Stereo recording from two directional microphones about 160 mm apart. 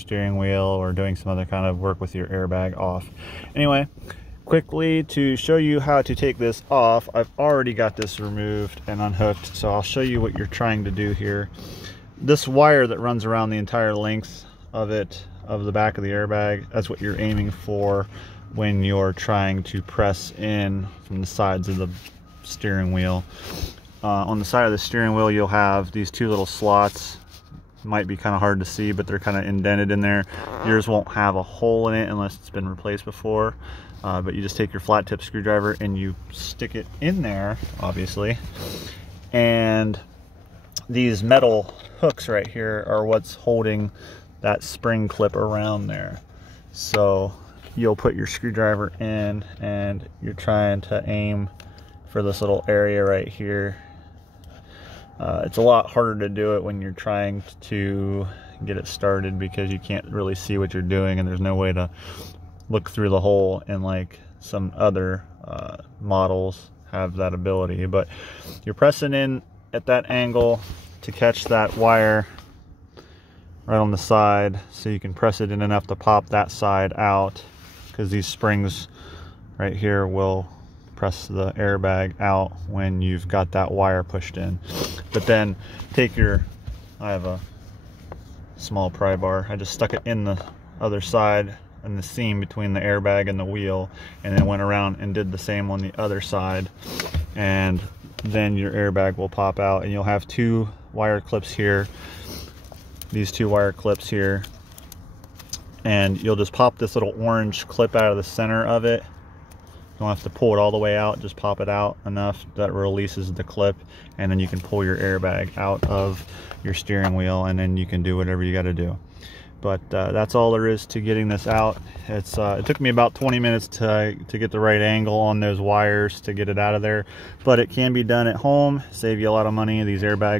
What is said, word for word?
steering wheel or doing some other kind of work with your airbag off. Anyway, quickly to show you how to take this off, I've already got this removed and unhooked, so I'll show you what you're trying to do here. This wire that runs around the entire length of it, of the back of the airbag, that's what you're aiming for when you're trying to press in from the sides of the steering wheel. Uh, on the side of the steering wheel you'll have these two little slots. Might be kind of hard to see, but they're kind of indented in there. Yours won't have a hole in it unless it's been replaced before, uh, but you just take your flat tip screwdriver and you stick it in there, obviously, and these metal hooks right here are what's holding that spring clip around there. So you'll put your screwdriver in and you're trying to aim for this little area right here. Uh, it's a lot harder to do it when you're trying to get it started because you can't really see what you're doing and there's no way to look through the hole, and like some other uh, models have that ability. But you're pressing in at that angle to catch that wire right on the side, so you can press it in enough to pop that side out, because these springs right here will press the airbag out when you've got that wire pushed in. But then take your, I have a small pry bar, I just stuck it in the other side in the seam between the airbag and the wheel, and then went around and did the same on the other side, and then your airbag will pop out, and you'll have two wire clips here, these two wire clips here, and you'll just pop this little orange clip out of the center of it. You don't have to pull it all the way out, just pop it out enough that releases the clip, and then you can pull your airbag out of your steering wheel, and then you can do whatever you got to do. But uh, that's all there is to getting this out. It's uh, it took me about twenty minutes to, to get the right angle on those wires to get it out of there, but it can be done at home, save you a lot of money. These airbags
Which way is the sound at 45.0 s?
25° left (ahead or behind).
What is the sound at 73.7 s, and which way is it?
Speech, 10° right (ahead or behind).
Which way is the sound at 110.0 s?
5° right (ahead or behind).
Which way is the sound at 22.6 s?
Centre (ahead or behind).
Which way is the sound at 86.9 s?
Centre (ahead or behind).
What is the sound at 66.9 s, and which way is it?
Speech, centre (ahead or behind).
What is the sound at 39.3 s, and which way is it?
Speech, 15° left (ahead or behind).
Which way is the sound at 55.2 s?
5° right (ahead or behind).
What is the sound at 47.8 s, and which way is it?
Speech, centre (ahead or behind).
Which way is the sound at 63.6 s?
5° right (ahead or behind).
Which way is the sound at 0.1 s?
10° left (ahead or behind).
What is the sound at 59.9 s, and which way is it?
Speech, 5° left (ahead or behind).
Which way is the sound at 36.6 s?
5° left (ahead or behind).